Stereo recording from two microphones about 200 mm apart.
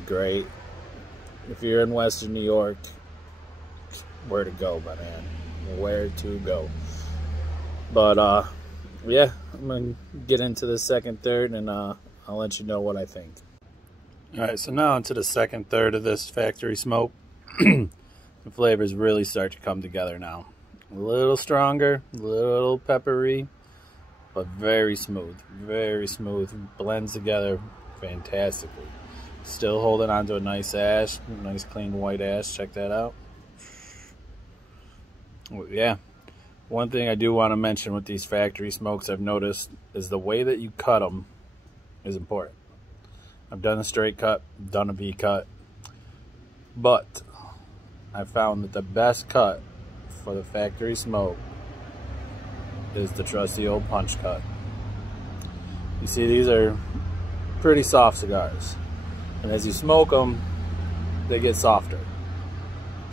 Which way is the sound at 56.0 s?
10° left (ahead or behind).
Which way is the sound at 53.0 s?
10° left (ahead or behind).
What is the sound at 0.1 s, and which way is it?
Speech, 15° left (ahead or behind).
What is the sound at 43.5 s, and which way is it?
Speech, 15° left (ahead or behind).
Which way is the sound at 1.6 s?
15° left (ahead or behind).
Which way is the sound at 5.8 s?
15° left (ahead or behind).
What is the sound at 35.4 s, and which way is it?
Speech, 5° left (ahead or behind).